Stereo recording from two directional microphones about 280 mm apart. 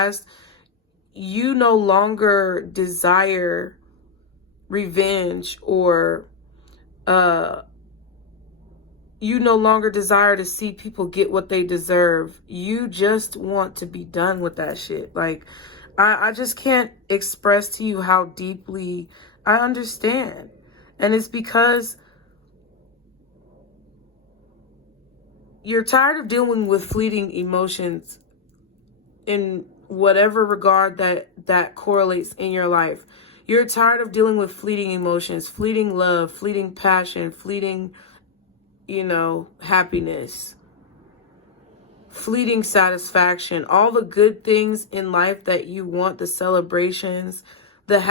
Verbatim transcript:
you no longer desire revenge, or uh, you no longer desire to see people get what they deserve. You just want to be done with that shit. Like, I, I just can't express to you how deeply I understand. And it's because you're tired of dealing with fleeting emotions in whatever regard that that correlates in your life. You're tired of dealing with fleeting emotions, fleeting love, fleeting passion, fleeting, you know, happiness, fleeting satisfaction, all the good things in life that you want, the celebrations, the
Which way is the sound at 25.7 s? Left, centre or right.
Centre.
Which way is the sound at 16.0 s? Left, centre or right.
Centre.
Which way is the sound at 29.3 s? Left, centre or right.
Left.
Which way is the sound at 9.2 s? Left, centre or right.
Left.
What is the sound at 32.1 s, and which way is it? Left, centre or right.
A woman's voice, left.